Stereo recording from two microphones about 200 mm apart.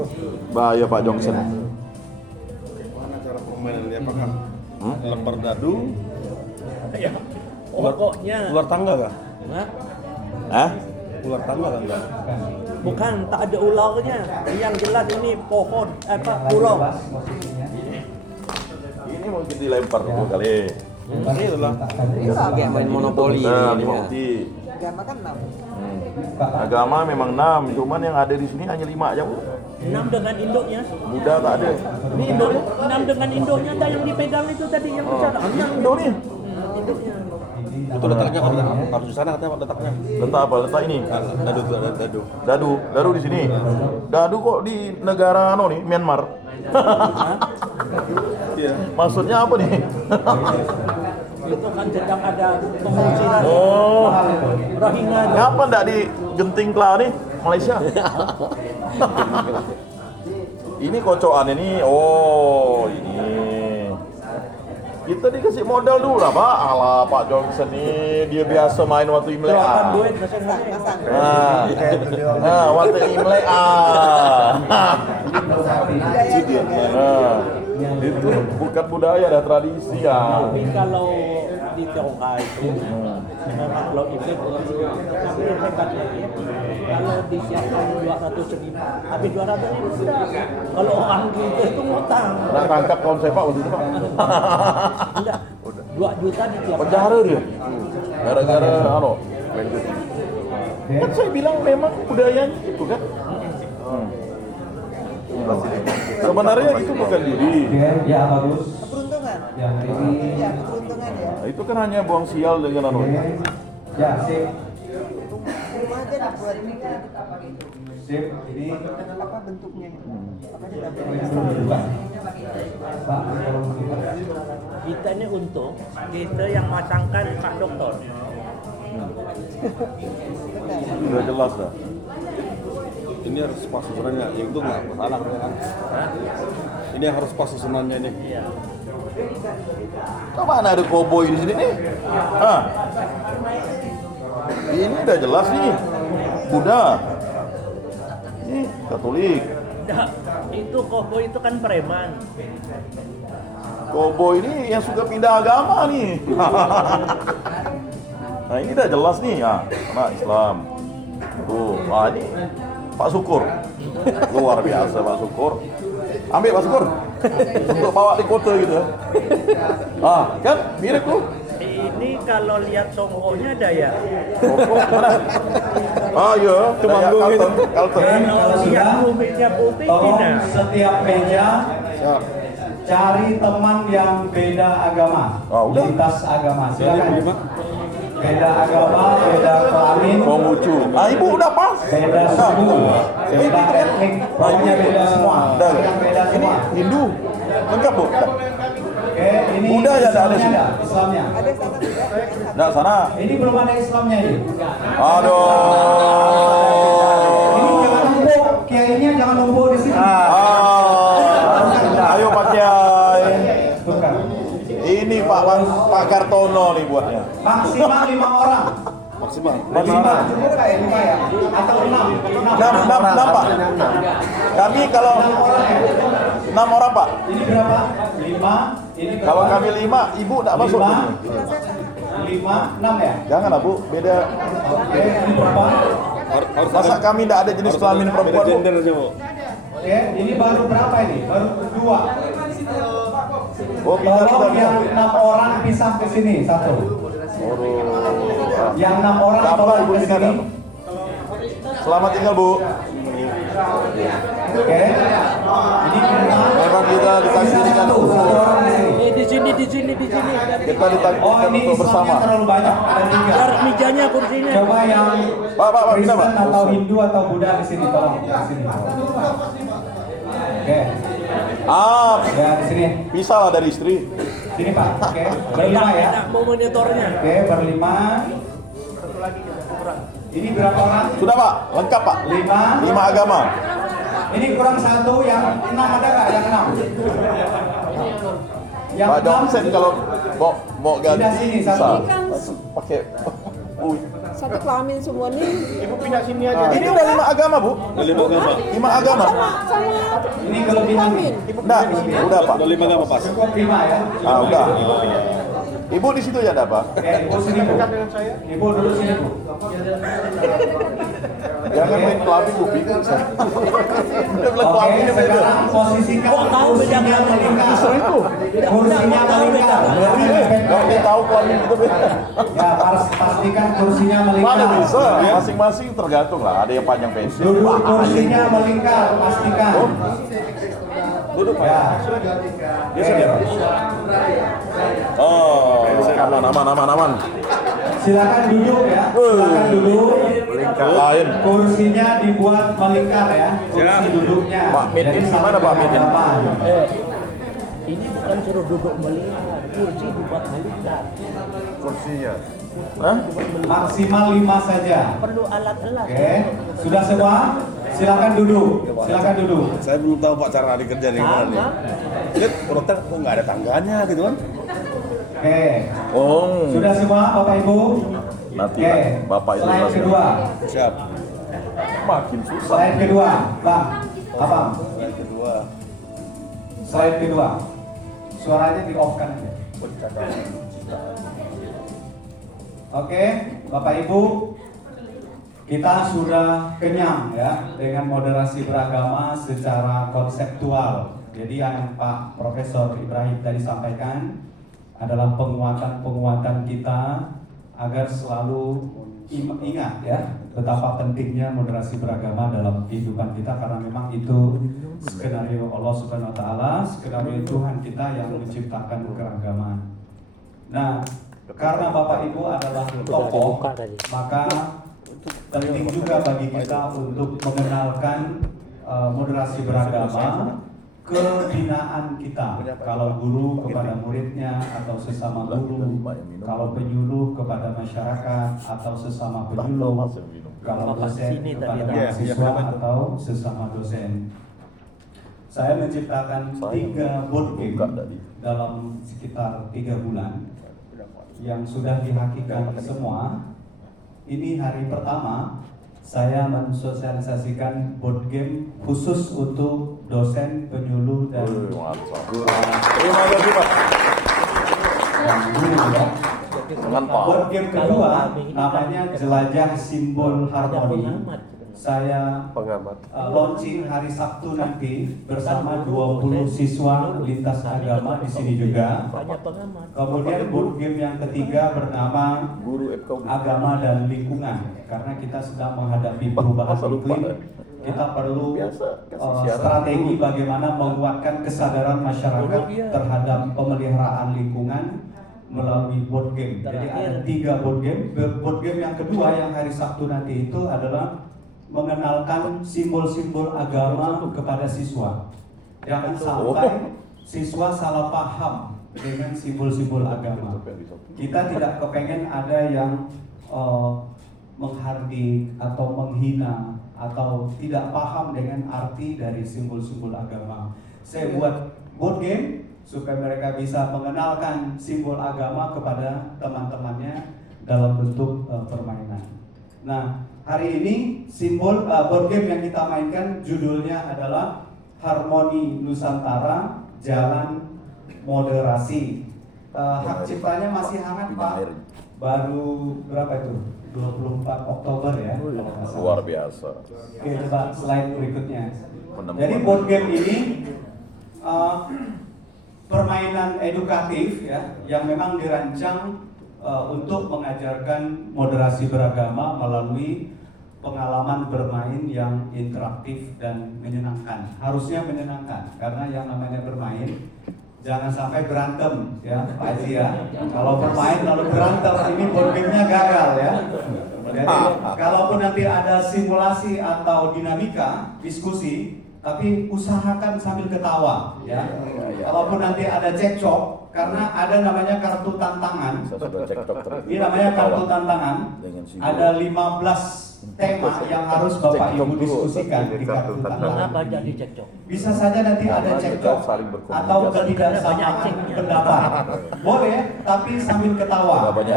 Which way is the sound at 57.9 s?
25° right (ahead or behind).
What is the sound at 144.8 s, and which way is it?
A man's voice, 20° left (ahead or behind).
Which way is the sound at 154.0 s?
20° left (ahead or behind).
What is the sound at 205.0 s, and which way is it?
Speech, 10° left (ahead or behind).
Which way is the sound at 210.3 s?
10° left (ahead or behind).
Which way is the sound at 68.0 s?
5° left (ahead or behind).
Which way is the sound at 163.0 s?
5° left (ahead or behind).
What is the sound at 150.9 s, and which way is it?
Speech, 40° right (ahead or behind).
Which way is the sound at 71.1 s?
10° left (ahead or behind).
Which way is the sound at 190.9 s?
15° left (ahead or behind).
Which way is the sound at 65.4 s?
5° left (ahead or behind).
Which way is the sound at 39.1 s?
35° left (ahead or behind).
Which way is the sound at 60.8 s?
10° left (ahead or behind).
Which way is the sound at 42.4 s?
10° left (ahead or behind).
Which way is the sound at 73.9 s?
10° left (ahead or behind).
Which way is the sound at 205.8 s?
10° left (ahead or behind).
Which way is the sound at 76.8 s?
10° left (ahead or behind).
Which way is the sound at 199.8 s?
15° left (ahead or behind).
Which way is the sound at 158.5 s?
15° left (ahead or behind).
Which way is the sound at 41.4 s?
40° left (ahead or behind).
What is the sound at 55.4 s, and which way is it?
A man's voice, 5° left (ahead or behind).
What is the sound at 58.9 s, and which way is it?
Speech, 10° left (ahead or behind).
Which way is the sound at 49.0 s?
5° left (ahead or behind).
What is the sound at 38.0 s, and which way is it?
A man's voice, 45° left (ahead or behind).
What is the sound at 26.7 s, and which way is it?
A man's voice, 10° left (ahead or behind).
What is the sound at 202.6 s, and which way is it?
Speech, 10° left (ahead or behind).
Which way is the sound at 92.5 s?
10° left (ahead or behind).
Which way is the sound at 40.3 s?
10° left (ahead or behind).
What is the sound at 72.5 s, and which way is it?
A man's voice, 10° left (ahead or behind).